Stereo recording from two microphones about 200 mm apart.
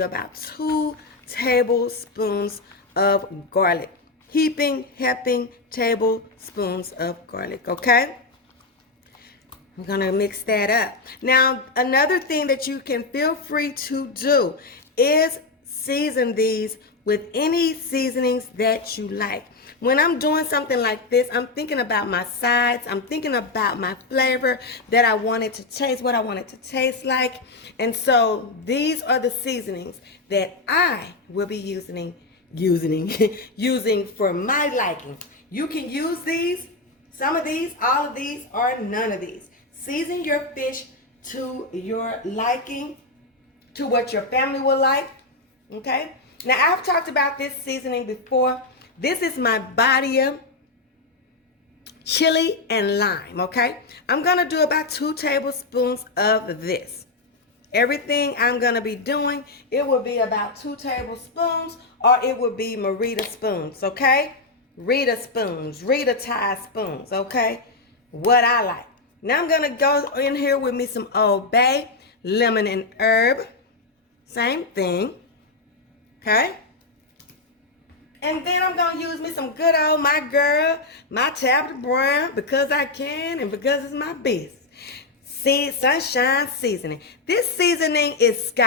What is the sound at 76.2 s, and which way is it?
A man's voice, 50° left (ahead or behind).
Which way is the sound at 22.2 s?
55° left (ahead or behind).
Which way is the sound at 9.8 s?
50° left (ahead or behind).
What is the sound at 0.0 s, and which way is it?
Speech, 50° left (ahead or behind).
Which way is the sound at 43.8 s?
55° left (ahead or behind).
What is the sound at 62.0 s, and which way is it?
A woman's voice, 55° left (ahead or behind).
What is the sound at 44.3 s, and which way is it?
A woman's voice, 55° left (ahead or behind).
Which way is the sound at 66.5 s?
50° left (ahead or behind).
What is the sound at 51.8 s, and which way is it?
A woman's voice, 55° left (ahead or behind).